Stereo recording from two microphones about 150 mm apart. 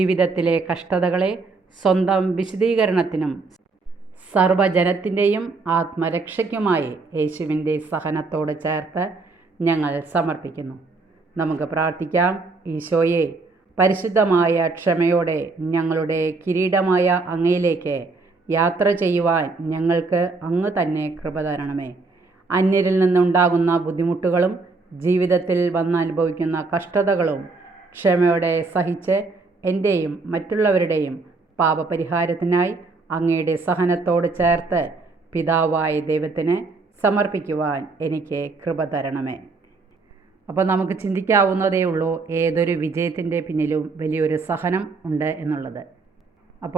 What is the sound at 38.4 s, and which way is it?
Speech, 15° right (ahead or behind).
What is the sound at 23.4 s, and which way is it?
Speech, 15° right (ahead or behind).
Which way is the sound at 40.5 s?
15° right (ahead or behind).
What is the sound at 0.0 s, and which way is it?
Speech, 5° right (ahead or behind).